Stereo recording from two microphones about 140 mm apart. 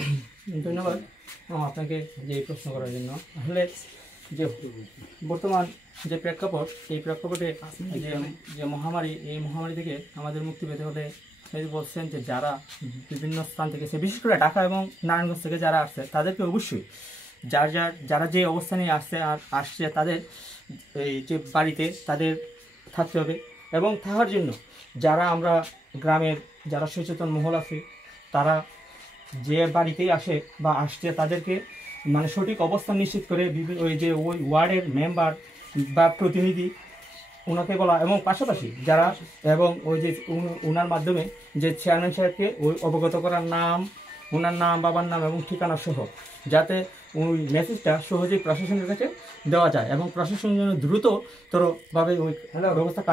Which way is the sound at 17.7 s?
15° left (ahead or behind).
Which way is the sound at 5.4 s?
10° left (ahead or behind).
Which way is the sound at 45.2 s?
15° left (ahead or behind).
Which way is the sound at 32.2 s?
15° right (ahead or behind).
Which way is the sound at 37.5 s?
15° left (ahead or behind).